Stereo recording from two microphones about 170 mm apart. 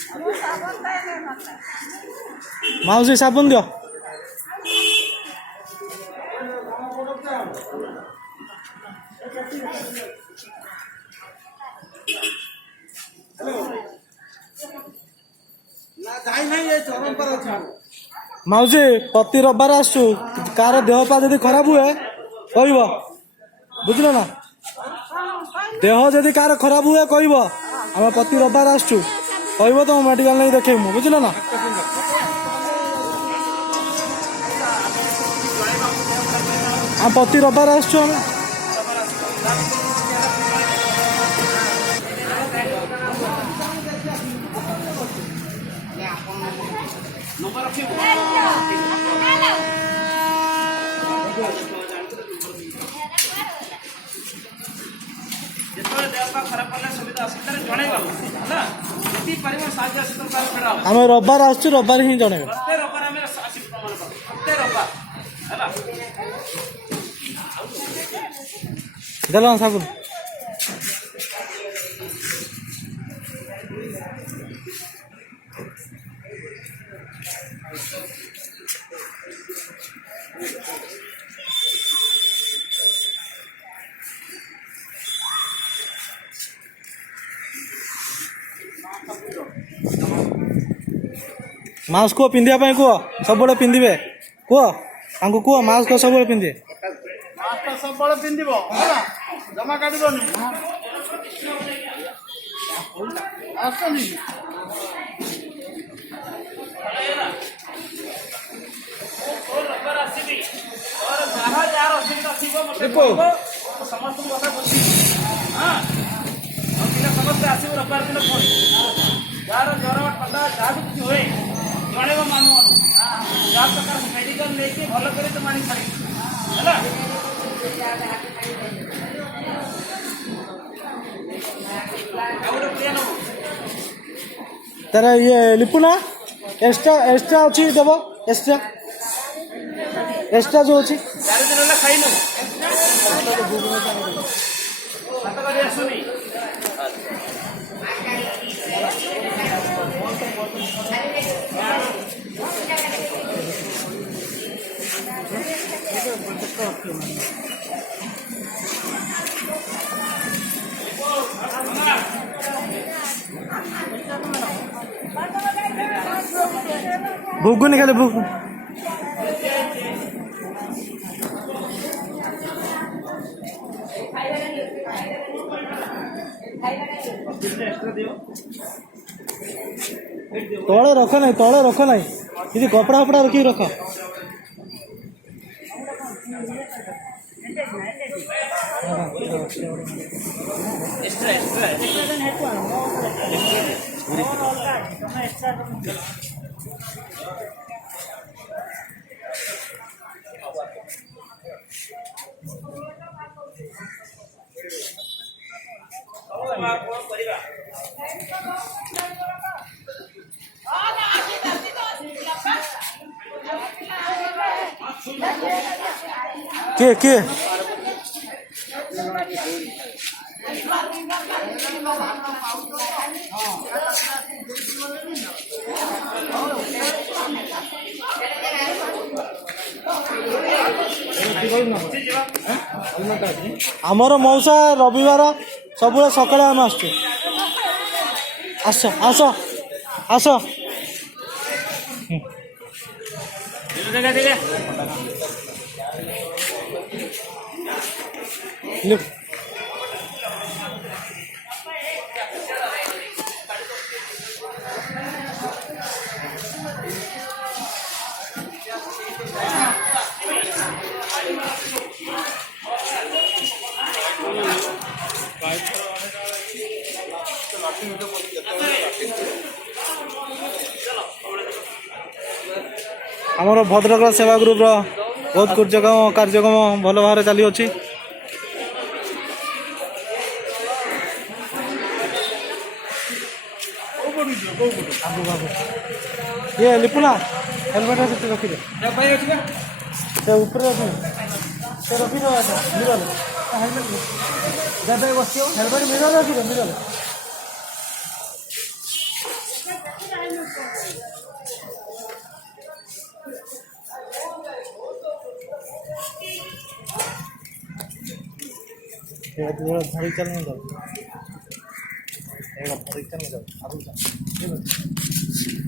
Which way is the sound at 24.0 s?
35° left (ahead or behind).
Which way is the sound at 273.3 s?
15° right (ahead or behind).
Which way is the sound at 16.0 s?
50° left (ahead or behind).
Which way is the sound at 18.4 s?
30° left (ahead or behind).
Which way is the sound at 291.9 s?
15° left (ahead or behind).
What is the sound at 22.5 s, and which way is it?
Speech, 35° left (ahead or behind).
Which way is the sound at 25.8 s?
35° left (ahead or behind).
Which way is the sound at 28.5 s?
45° left (ahead or behind).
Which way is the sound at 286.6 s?
Centre (ahead or behind).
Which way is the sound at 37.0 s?
30° left (ahead or behind).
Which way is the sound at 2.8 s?
25° left (ahead or behind).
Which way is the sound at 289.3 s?
65° left (ahead or behind).